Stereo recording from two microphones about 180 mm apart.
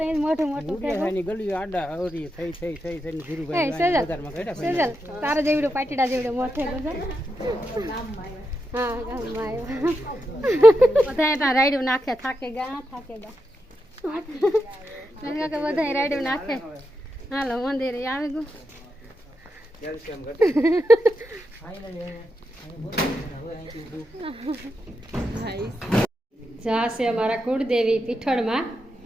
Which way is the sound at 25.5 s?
65° right (ahead or behind).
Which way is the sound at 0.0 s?
5° right (ahead or behind).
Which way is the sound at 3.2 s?
15° right (ahead or behind).